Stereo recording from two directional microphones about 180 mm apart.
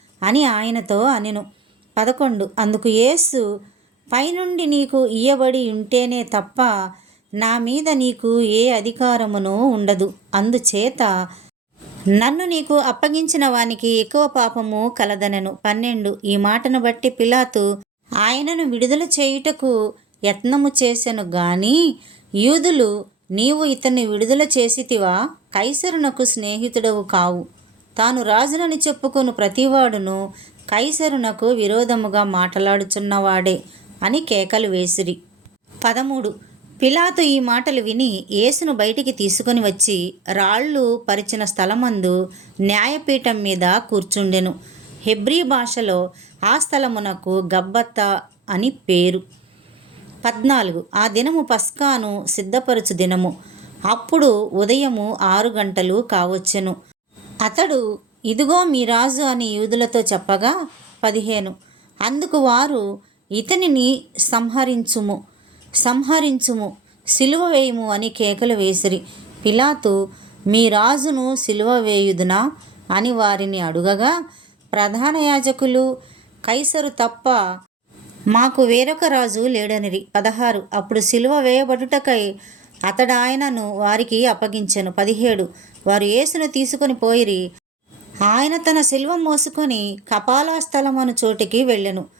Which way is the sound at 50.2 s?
35° right (ahead or behind).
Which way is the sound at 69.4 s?
25° right (ahead or behind).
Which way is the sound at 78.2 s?
40° right (ahead or behind).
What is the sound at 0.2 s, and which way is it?
A woman's voice, 35° right (ahead or behind).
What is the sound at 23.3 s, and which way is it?
A woman's voice, 30° right (ahead or behind).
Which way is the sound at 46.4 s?
35° right (ahead or behind).